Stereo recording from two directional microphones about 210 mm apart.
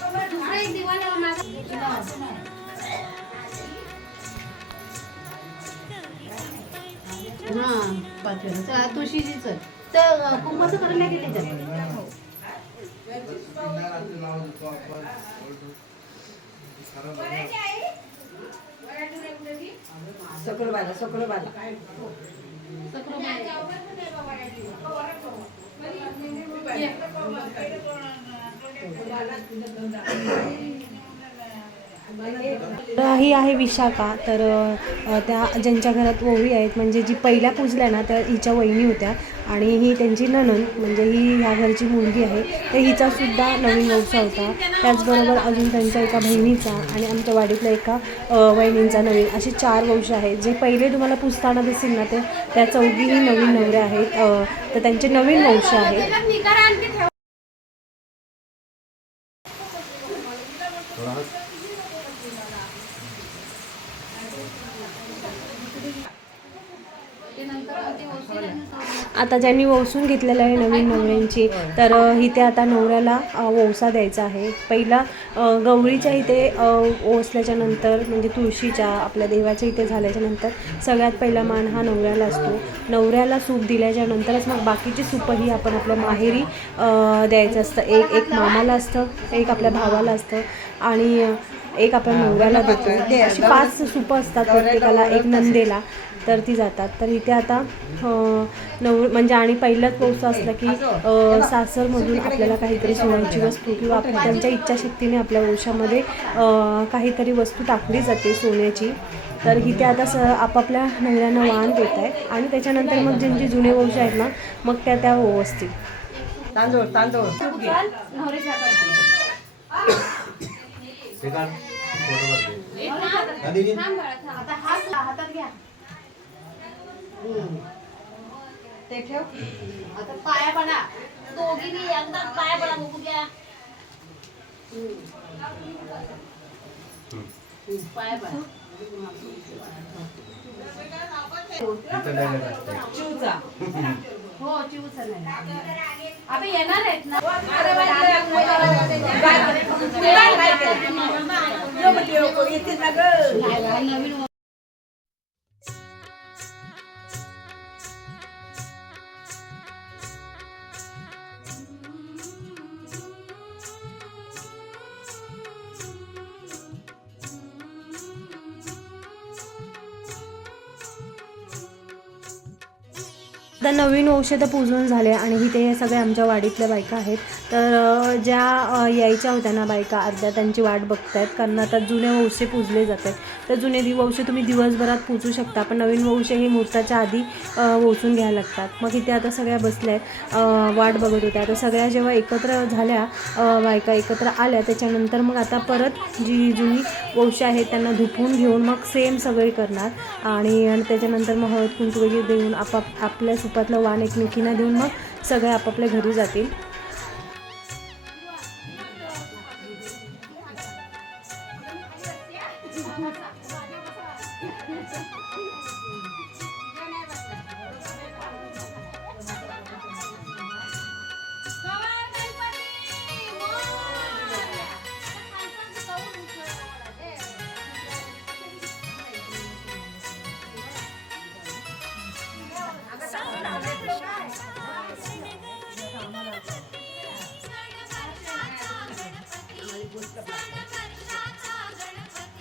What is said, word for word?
हा तुळशीच तर कुंकवाचं करायला गेले त्याच्यात सकळ बाला सकळ बाला ही आहे विशाखा. तर त्या ज्यांच्या घरात ओवी आहेत म्हणजे जी पहिल्या पूजल्या ना त्या हिच्या वहिनी होत्या आणि ही त्यांची नणंद म्हणजे ही ह्या घरची मुलगी आहे. तर हिचासुद्धा नवीन व्यवसाय होता. त्याचबरोबर अजून त्यांच्या एका बहिणीचा आणि आमच्या वाडीतल्या एका वहिनींचा नवीन असे चार वंश आहेत. जे पहिले तुम्हाला पुजताना दिसेल ना ते त्या चौघीही नवीन नवऱ्या आहेत. तर त्यांचे नवीन वंश आहेत. आता ज्यांनी वौसून घेतलेलं आहे नवीन नवऱ्यांची तर इथे आता नवऱ्याला वौसा द्यायचा आहे. पहिला गौरीच्या इथे ओसल्याच्या नंतर म्हणजे तुळशीच्या आपल्या देवाच्या इथे झाल्याच्या नंतर सगळ्यात पहिला मान हा नवऱ्याला असतो. नवऱ्याला सूप दिल्याच्या नंतरच मग बाकीची सूपही आपण आपल्या माहेरी द्यायचं असतं. एक एक मामाला असतं, एक आपल्या भावाला असतं आणि एक आपण नवऱ्याला देतो. अशी पाच सूपं असतात प्रत्येकाला, एक नंदेला तर ती जातात. तर इथे आता नव म्हणजे आणि पहिलाच वौसा असला की सासरमधून आपल्याला काहीतरी सोन्याची वस्तू किंवा आपण त्यांच्या इच्छाशक्तीने आपल्या वंशामध्ये काहीतरी वस्तू टाकली जाते सोन्याची. तर इथे आता स आपापल्या नवऱ्यांना वाण देत आहे आणि त्याच्यानंतर मग ज्यांचे जुने वंश आहेत ना मग त्या त्या ओवसतील. तांदूळ तांदूळ ते ठेव. आता पाया पडा दोघींनी एकदा पाया पडा बघूया. पाया पडा चिवचा हो चिवचा नाही आता येणार आहेत ना. नवीन आता नवीन औषधं पूजून झाले आणि इथे सगळे आमच्या वाडीतल्या बायका आहेत. तर ज्या यायच्या होत्या ना बायका अर्ध्या त्यांची वाट बघत आहेत कारण आता जुने वंशे पूजले जात आहेत. तर जुने दि वंशे तुम्ही दिवसभरात पूजू शकता पण नवीन वंशे ही मुहूर्ताच्या आधी वोसून घ्यायला लागतात. मग इथे आता सगळ्या बसल्या आहेत वाट बघत होत्या. तर सगळ्या जेव्हा एकत्र झाल्या बायका एकत्र आल्या त्याच्यानंतर मग आता परत जी जुनी वंशे आहेत त्यांना धुपून घेऊन मग सेम सगळे करणार आणि त्याच्यानंतर मग हळद कुंकू वगैरे देऊन आपाप आपल्या सुपातलं वाण एकमेकींना देऊन मग सगळे आपापल्या घरी जातील.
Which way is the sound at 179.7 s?
15° right (ahead or behind).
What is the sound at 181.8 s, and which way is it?
A man's voice, centre (ahead or behind).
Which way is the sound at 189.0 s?
10° right (ahead or behind).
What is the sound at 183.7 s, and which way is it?
A man's voice, 5° right (ahead or behind).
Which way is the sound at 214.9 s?
Centre (ahead or behind).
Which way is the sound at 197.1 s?
Centre (ahead or behind).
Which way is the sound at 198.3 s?
Centre (ahead or behind).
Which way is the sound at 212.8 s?
Centre (ahead or behind).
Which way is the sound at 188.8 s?
Centre (ahead or behind).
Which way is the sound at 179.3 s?
Centre (ahead or behind).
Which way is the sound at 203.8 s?
15° right (ahead or behind).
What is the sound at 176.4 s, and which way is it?
A man's voice, centre (ahead or behind).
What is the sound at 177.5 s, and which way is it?
A woman's voice, 15° right (ahead or behind).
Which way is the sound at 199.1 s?
10° right (ahead or behind).